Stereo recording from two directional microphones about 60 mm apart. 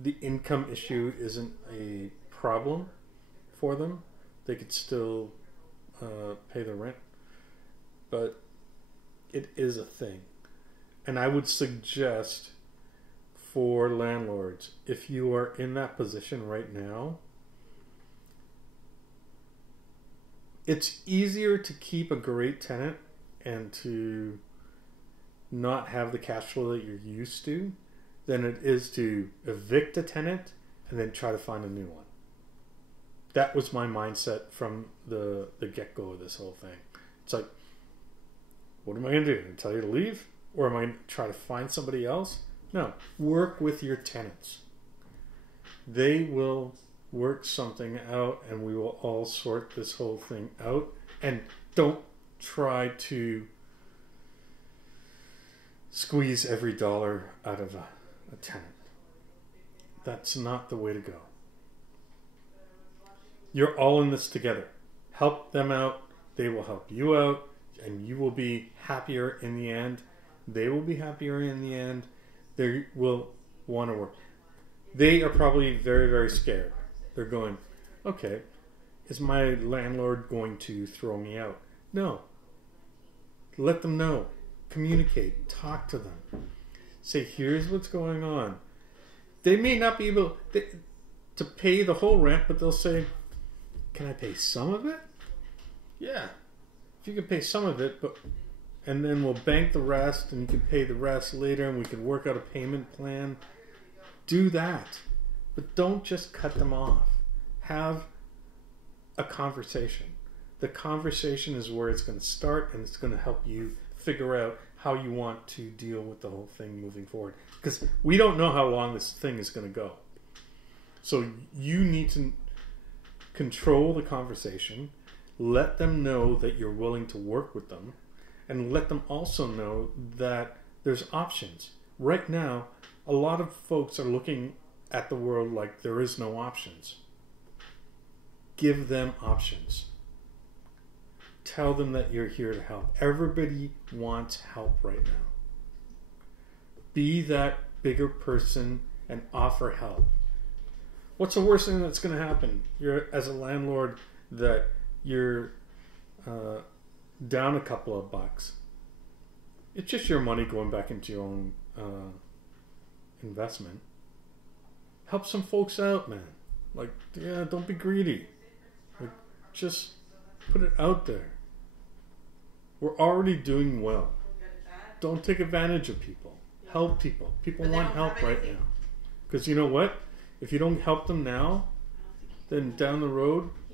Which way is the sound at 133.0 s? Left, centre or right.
Right.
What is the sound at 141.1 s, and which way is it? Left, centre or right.
Speech, centre.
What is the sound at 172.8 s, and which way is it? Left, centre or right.
Speech, right.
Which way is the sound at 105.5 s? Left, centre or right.
Centre.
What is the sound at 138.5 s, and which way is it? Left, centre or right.
Speech, right.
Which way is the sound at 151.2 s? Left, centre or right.
Right.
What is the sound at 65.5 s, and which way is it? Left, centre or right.
Speech, right.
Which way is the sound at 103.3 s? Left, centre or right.
Centre.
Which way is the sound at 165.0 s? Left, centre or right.
Right.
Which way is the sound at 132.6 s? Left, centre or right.
Centre.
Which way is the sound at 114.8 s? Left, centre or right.
Right.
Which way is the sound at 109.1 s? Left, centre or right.
Right.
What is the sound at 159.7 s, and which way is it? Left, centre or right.
Speech, right.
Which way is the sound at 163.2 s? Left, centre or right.
Right.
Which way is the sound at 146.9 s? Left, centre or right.
Right.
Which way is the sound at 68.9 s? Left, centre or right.
Right.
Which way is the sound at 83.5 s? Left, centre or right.
Right.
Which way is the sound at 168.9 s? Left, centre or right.
Right.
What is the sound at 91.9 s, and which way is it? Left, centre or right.
Speech, right.